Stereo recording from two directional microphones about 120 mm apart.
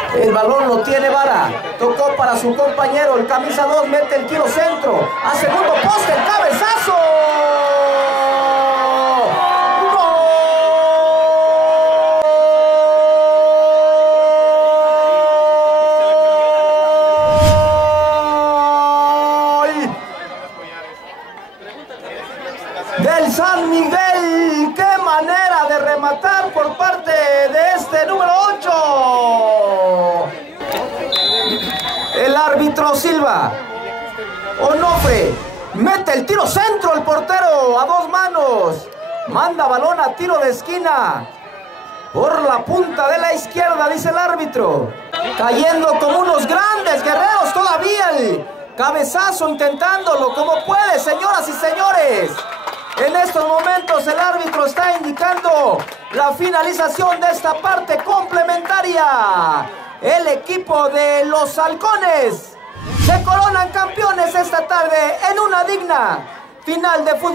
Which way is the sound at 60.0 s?
30° right (ahead or behind).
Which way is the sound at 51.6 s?
30° right (ahead or behind).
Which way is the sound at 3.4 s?
5° left (ahead or behind).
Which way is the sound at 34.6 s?
30° right (ahead or behind).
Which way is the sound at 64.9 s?
30° right (ahead or behind).